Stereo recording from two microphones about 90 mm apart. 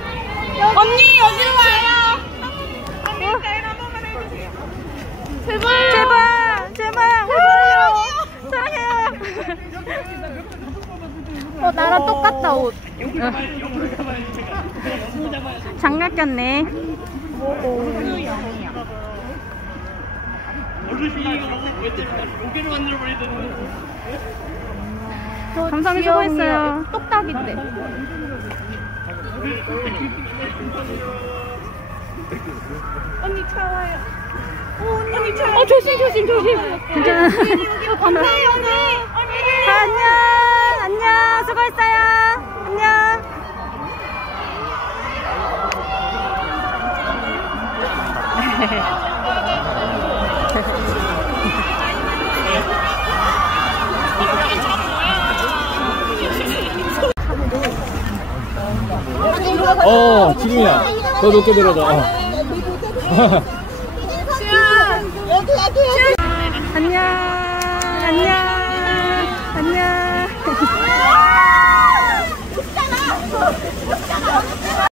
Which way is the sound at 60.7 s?
50° left (ahead or behind).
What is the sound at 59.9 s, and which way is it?
Speech, 90° left.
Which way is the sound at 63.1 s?
90° left.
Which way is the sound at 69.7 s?
30° left (ahead or behind).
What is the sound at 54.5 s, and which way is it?
Run, 5° left (ahead or behind).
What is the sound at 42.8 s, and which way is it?
Cat, 5° right (ahead or behind).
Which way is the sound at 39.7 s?
25° right (ahead or behind).